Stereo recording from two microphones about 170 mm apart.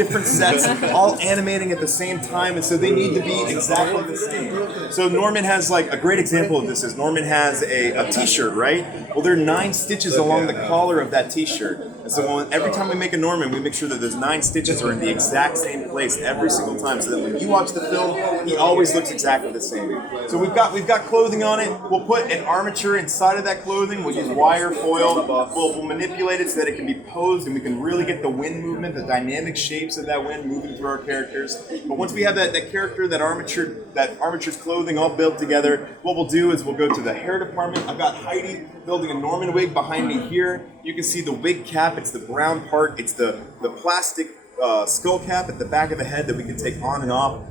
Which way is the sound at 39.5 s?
10° right (ahead or behind).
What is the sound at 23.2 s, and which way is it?
A man's voice, 5° right (ahead or behind).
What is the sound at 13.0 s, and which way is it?
Speech, 15° right (ahead or behind).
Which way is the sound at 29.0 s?
10° right (ahead or behind).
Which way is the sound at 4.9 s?
10° right (ahead or behind).